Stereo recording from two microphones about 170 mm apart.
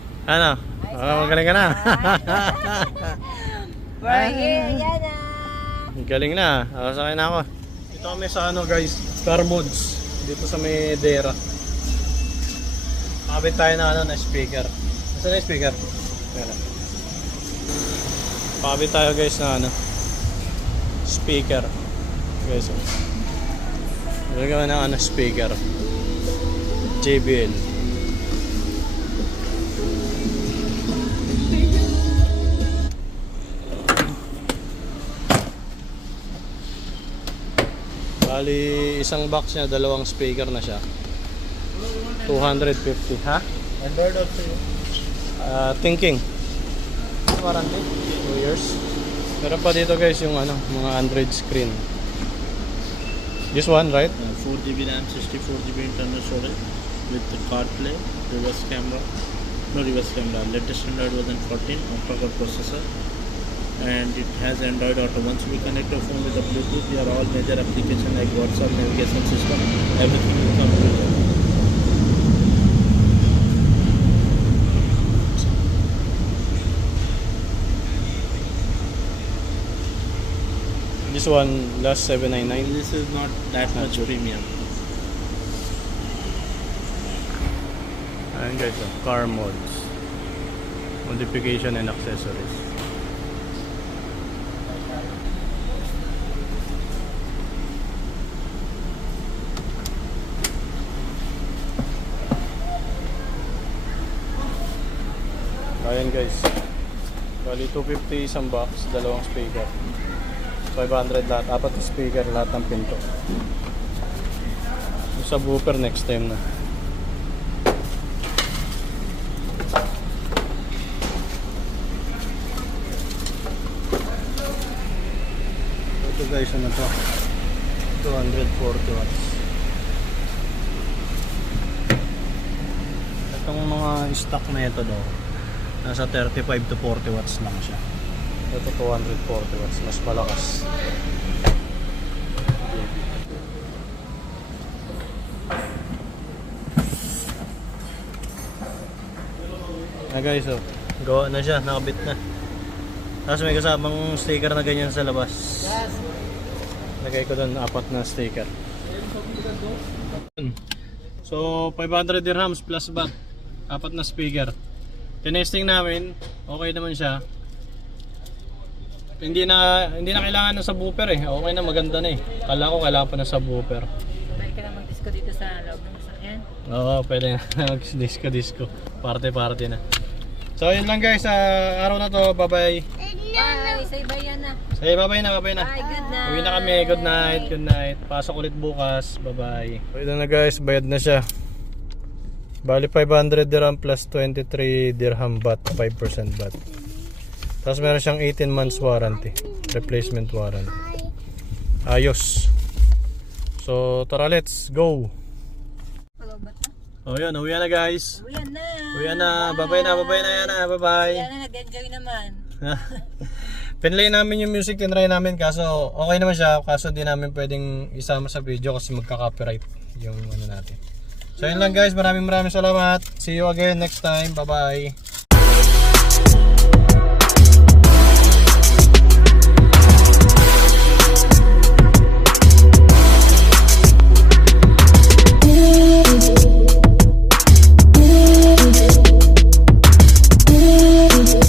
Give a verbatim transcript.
Ano? Oh, magaling ka na. We're here, yan na. Galing na. Oh, sakay na ako. Ito kami sa ano guys, car mods. Dito sa may Dera. Makabit tayo na ano na speaker. Nasaan na speaker? Ayan. Makabit tayo guys na ano speaker. Guys. Lagyan na ano speaker. J B L. Bali, isang box niya, dalawang speaker na siya. two hundred fifty, ha? Android also yun? Uh, thinking. Warranty? two years. Meron pa dito guys yung ano, mga Android screen. This one, right? Uh, four G B RAM, sixty-four G B internal storage with the CarPlay, reverse camera, no reverse camera, latest Android version fourteen, octa-core processor. And it has Android Auto. Once we connect your phone with the Bluetooth, your all major applications like WhatsApp, navigation system, everything will come with it. This one last seven ninety-nine. This is not that not much good. Premium. And guys, car mods, modification and accessories. Ayan guys, bali two fifty isang box, dalawang speaker, five hundred lahat, apat na speaker, lahat ng pinto. Yung sa booper next time na. Ito guys, ano to? two forty watts. Itong mga stock na ito daw, nasa thirty-five to forty watts lang siya. Ito two forty watts, mas malakas. Ah guys, oh, gawa na siya, nakabit na. Tapos may kasamang sticker na ganyan sa labas. Lagay ko doon apat na sticker. So five hundred dirhams plus bat, apat na speaker. Tinesting namin, okay naman siya. Hindi na hindi na kailangan ng subwoofer eh. Okay na, maganda na eh. Kala ko kailangan pa ng subwoofer. Pwede ka na mag-disco dito sa loob ng sasakyan? Oo, pwede na mag-disco-disco. Party-party na. So yun lang guys, sa uh, araw na to, bye-bye. Bye, say bye na. Say bye-bye na, bye-bye na. Bye, good night. Uwi na kami, good night, good night. Pasok ulit bukas, bye-bye. So ito na guys, bayad na siya. Bali five hundred dirham plus twenty-three dirham bat, five percent bat. Tapos meron siyang eighteen months warranty, replacement warranty. Ayos. So tara, let's go. Oh yun, uwian na guys. Uwian na. Uwian na, bye-bye na, bye-bye na yan na, bye-bye. Uwian na, nag-enjoy naman. Pinlay namin yung music, tinry namin, kaso okay naman siya. Kaso di namin pwedeng isama sa video kasi magka-copyright yung ano natin. So yun lang guys, maraming maraming salamat. See you again next time. Bye bye.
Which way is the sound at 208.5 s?
10° right (ahead or behind).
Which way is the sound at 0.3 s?
5° left (ahead or behind).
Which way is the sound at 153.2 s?
10° left (ahead or behind).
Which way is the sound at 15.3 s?
15° right (ahead or behind).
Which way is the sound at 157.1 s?
20° left (ahead or behind).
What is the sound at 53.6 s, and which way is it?
Speech, 10° right (ahead or behind).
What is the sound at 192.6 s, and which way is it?
A man's voice, 15° left (ahead or behind).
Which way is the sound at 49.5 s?
5° right (ahead or behind).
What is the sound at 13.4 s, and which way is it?
Speech, 10° left (ahead or behind).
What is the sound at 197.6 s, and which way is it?
Speech, 15° left (ahead or behind).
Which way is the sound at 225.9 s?
Centre (ahead or behind).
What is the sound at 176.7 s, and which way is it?
Speech, 5° left (ahead or behind).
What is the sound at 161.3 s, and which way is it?
Speech, 5° left (ahead or behind).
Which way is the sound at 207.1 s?
5° left (ahead or behind).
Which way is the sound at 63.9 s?
90° right.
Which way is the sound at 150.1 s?
15° left (ahead or behind).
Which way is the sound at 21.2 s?
10° left (ahead or behind).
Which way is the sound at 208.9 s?
10° left (ahead or behind).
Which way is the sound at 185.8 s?
10° right (ahead or behind).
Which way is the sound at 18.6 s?
5° left (ahead or behind).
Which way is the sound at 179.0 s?
10° left (ahead or behind).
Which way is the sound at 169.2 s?
Centre (ahead or behind).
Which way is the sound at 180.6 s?
Centre (ahead or behind).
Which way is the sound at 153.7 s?
5° left (ahead or behind).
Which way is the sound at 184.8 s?
10° left (ahead or behind).